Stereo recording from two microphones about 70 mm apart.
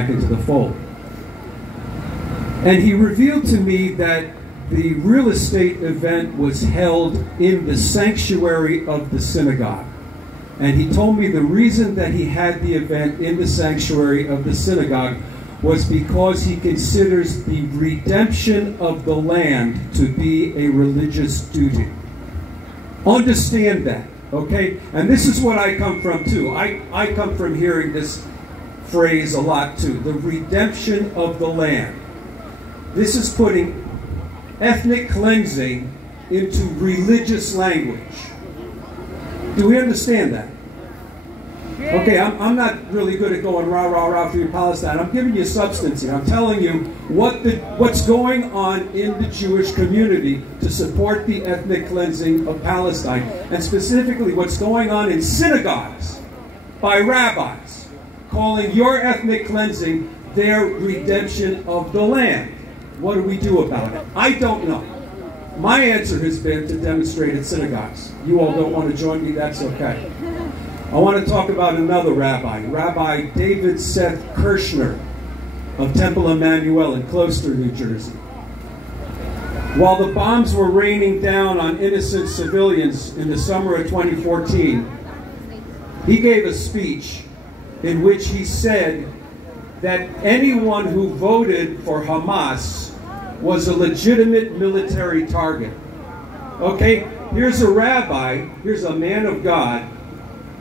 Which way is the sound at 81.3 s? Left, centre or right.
Right.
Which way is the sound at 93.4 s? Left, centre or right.
Right.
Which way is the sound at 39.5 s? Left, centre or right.
Right.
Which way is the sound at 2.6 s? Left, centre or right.
Right.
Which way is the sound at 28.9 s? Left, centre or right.
Right.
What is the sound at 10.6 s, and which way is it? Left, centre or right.
A man's voice, right.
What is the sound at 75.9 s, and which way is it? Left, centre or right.
A man's voice, right.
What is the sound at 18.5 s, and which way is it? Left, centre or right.
Speech, right.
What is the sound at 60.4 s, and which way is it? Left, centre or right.
A man's voice, right.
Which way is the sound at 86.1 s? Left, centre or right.
Right.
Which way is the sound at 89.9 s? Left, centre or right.
Right.